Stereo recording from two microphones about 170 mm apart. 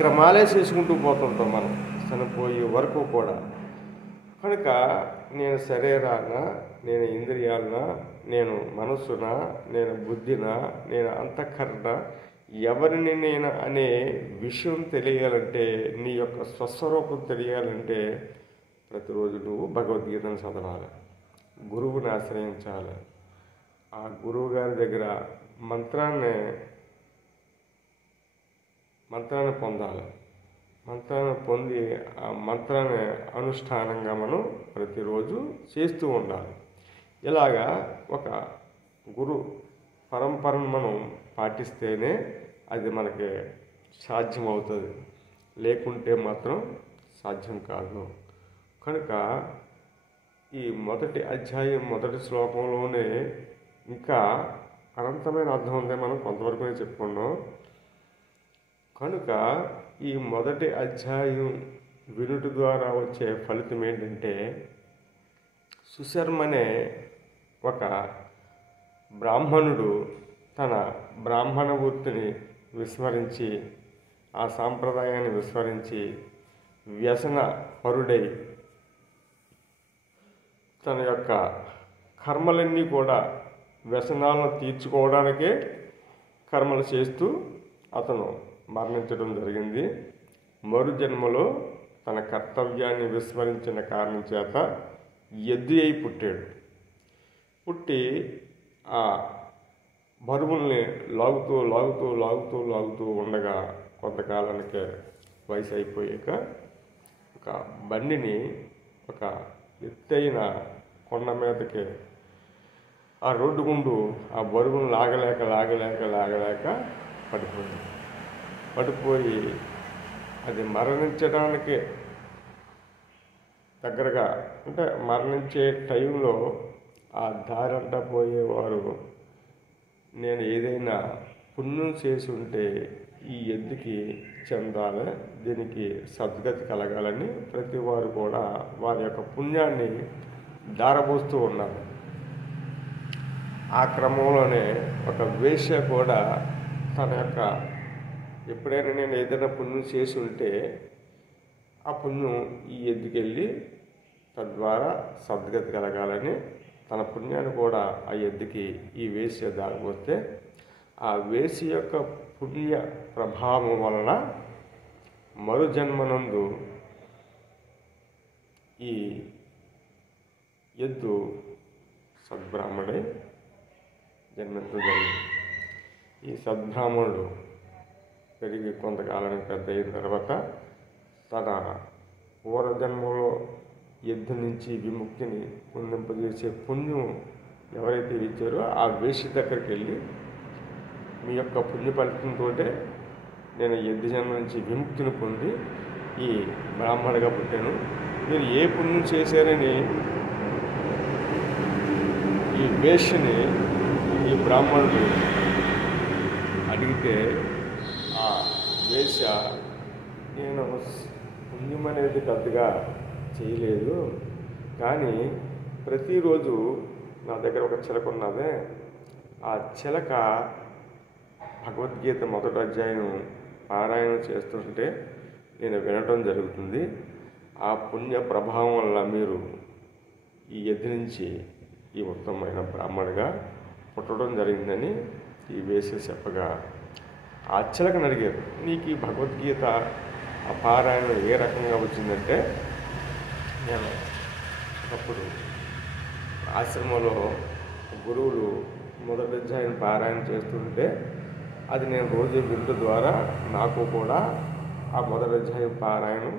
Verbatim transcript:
ఇక్కడ మాలేసేసుకుంటూ పోతుంటాం మనం చనిపోయే వరకు కూడా. కనుక నేను శరీరాన్నా, నేను ఇంద్రియాలనా, నేను మనస్సునా, నేను బుద్ధినా, నేను అంతఃకరణ, ఎవరిని నేను అనే విషయం తెలియాలంటే, నీ యొక్క స్వస్వరూపం తెలియాలంటే ప్రతిరోజు నువ్వు భగవద్గీతను చదవాలి, గురువుని ఆశ్రయించాలి. ఆ గురువు గారి దగ్గర మంత్రాన్ని మంత్రాన్ని పొందాలి. మంత్రాన్ని పొంది ఆ మంత్రాన్ని అనుష్ఠానంగా మనం ప్రతిరోజు చేస్తూ ఉండాలి. ఇలాగా ఒక గురు పరంపరను మనం పాటిస్తేనే అది మనకి సాధ్యమవుతుంది, లేకుంటే మాత్రం సాధ్యం కాదు. కనుక ఈ మొదటి అధ్యాయం మొదటి శ్లోకంలోనే ఇంకా అనంతమైన అర్థం ఉందే, మనం కొంతవరకు చెప్పుకున్నాం. కనుక ఈ మొదటి అధ్యాయం వినుటి ద్వారా వచ్చే ఫలితం ఏంటంటే, సుశర్మనే ఒక బ్రాహ్మణుడు తన బ్రాహ్మణ వృత్తిని విస్మరించి, ఆ సాంప్రదాయాన్ని విస్మరించి వ్యసన పరుడై తన యొక్క కర్మలన్నీ కూడా వ్యసనాలను తీర్చుకోవడానికే కర్మలు చేస్తూ అతను మరణించడం జరిగింది. మరు జన్మలో తన కర్తవ్యాన్ని విస్మరించిన కారణం చేత ఎద్దు అయి పుట్టాడు. పుట్టి ఆ బరువుల్ని లాగుతూ లాగుతూ లాగుతూ లాగుతూ ఉండగా కొంతకాలానికే వయసు అయిపోయాక ఒక బండిని ఒక ఎత్తైన కొండ మీదకి ఆ రోడ్డు గుండు ఆ బరువును లాగలేక లాగలేక లాగలేక పడిపోయింది. పడిపోయి అది మరణించడానికి దగ్గరగా, అంటే మరణించే టైంలో ఆ దారంట పోయేవారు, నేను ఏదైనా పుణ్యం చేసి ఉంటే ఈ ఎద్దుకి చెందాలి, దీనికి సద్గతి కలగాలని ప్రతి వారు కూడా వారి యొక్క పుణ్యాన్ని దారపోస్తూ ఉన్నారు. ఆ క్రమంలోనే ఒక వేశ్య కూడా తన యొక్క ఎప్పుడైనా నేను ఏదైనా పుణ్యం చేసి ఉంటే ఆ పుణ్యం ఈ ఎద్దుకెళ్ళి తద్వారా సద్గతి కలగాలని తన పుణ్యాన్ని కూడా ఆ ఎద్దుకి ఈ వేశ్య దారిపోతే, ఆ వేశ్య యొక్క పుణ్య ప్రభావం వలన మరుజన్మనందు ఈ ఎద్దు సద్బ్రాహ్మణుడై జన్మించడం జరిగింది. ఈ సద్బ్రాహ్మణుడు పెరిగి కొంతకాలానికి పెద్ద అయిన తర్వాత తన పూర్వజన్మలో ఎద్దు నుంచి విముక్తిని పొందింపజేసే పుణ్యం ఎవరైతే ఇచ్చారో ఆ వేశ్య దగ్గరికి వెళ్ళి, మీ యొక్క పుణ్య ఫలితంతో నేను ఎద్దు జన్మ నుంచి విముక్తిని పొంది ఈ బ్రాహ్మణుడిగా పుట్టాను, మీరు ఏ పుణ్యం చేశారని ఈ వేశ్యని ఈ బ్రాహ్మణుడు అడిగితే, ఆ వేశ్య నేను పుణ్యం అనేది పెద్దగా చేయలేదు, కానీ ప్రతిరోజు నా దగ్గర ఒక చిలక ఉన్నదే, ఆ చిలక భగవద్గీత మొదటి అధ్యాయం పారాయణం చేస్తుంటే నేను వినటం జరుగుతుంది. ఆ పుణ్య ప్రభావం వల్ల మీరు ఈ ఎద్దు నుంచి ఈ ఉత్తమమైన బ్రాహ్మణుడిగా పుట్టడం జరిగిందని ఈ వేసి చెప్పగా, ఆ చిలకని అడిగారు, నీకు ఈ భగవద్గీత ఆ పారాయణం ఏ రకంగా వచ్చిందంటే, నేను ఒకప్పుడు ఆశ్రమంలో గురువులు మొదటి అధ్యాయం పారాయణ చేస్తుంటే అది నేను రోజు వింటు ద్వారా నాకు కూడా ఆ మొదటి అధ్యాయం పారాయణం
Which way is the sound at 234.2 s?
25° left (ahead or behind).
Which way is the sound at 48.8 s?
30° left (ahead or behind).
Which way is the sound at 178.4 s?
25° left (ahead or behind).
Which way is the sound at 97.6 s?
30° left (ahead or behind).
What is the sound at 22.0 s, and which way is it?
A man's voice, 25° left (ahead or behind).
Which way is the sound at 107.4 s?
30° left (ahead or behind).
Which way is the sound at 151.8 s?
30° left (ahead or behind).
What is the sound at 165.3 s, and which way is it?
A man's voice, 30° left (ahead or behind).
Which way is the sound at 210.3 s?
25° left (ahead or behind).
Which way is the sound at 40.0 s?
25° left (ahead or behind).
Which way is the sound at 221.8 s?
30° left (ahead or behind).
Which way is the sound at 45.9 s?
30° left (ahead or behind).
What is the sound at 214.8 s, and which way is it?
A man's voice, 25° left (ahead or behind).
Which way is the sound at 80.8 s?
25° left (ahead or behind).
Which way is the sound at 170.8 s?
25° left (ahead or behind).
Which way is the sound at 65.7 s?
35° left (ahead or behind).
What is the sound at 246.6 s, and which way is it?
Speech, 25° left (ahead or behind).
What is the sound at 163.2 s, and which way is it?
Speech, 30° left (ahead or behind).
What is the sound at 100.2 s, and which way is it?
A man's voice, 30° left (ahead or behind).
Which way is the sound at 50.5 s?
30° left (ahead or behind).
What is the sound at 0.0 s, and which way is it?
A man's voice, 30° left (ahead or behind).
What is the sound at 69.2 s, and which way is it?
A man's voice, 30° left (ahead or behind).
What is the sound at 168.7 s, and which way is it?
Speech, 30° left (ahead or behind).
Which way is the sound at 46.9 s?
30° left (ahead or behind).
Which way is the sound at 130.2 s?
30° left (ahead or behind).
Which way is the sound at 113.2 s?
25° left (ahead or behind).